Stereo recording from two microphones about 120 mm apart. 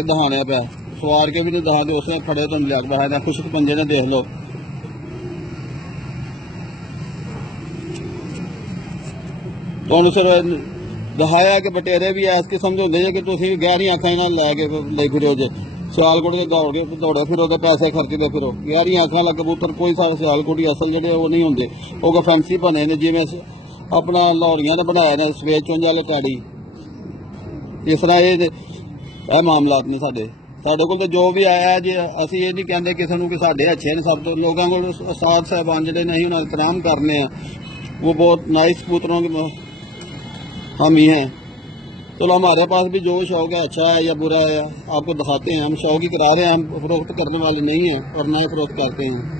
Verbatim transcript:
दहाने पे सवार के भी नहीं दहा दे उसने फड़े तो लिया बहा खुशक पंजे ने देख लो। तो सर दहाया कि बटेरे भी इस किस्म के होंगे कि तुम ग्यारह अखा इन्होंने लैके ले फिरो जे सियालकोट के दौड़ के दौड़े फिरो तो पैसे खर्चते फिरो ग्यारह अखा लग कबूतर कोई सारे सियालकोटी असल जो वो नहीं होंगे वो फैंसी बने ने जिमें अपना लाहौरिया ने बनाए ने सफेद चुंझ वाले टैडी इस तरह ये मामलात ने साडे साडे कोल जो भी आया जी असीं ये नहीं कहते किसी को कि साडे अच्छे ने सब तो लोगों को उस्ताद साहबान जिहड़े ने उन्होंने एहतराम करने वो बहुत नाइस कबूतरों के हम ही हैं। चलो हमारे पास भी जो शौक है अच्छा है या बुरा है आपको दिखाते हैं। हम शौक ही करा रहे हैं, हम फरोख्त करने वाले नहीं हैं और ना फरोख्त करते हैं।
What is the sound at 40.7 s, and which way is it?
A man's voice, 75° left (ahead or behind).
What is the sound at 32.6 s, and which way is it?
Speech, 90° left.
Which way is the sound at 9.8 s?
75° left (ahead or behind).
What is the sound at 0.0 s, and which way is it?
Speech, 75° left (ahead or behind).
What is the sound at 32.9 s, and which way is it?
Speech, 90° left.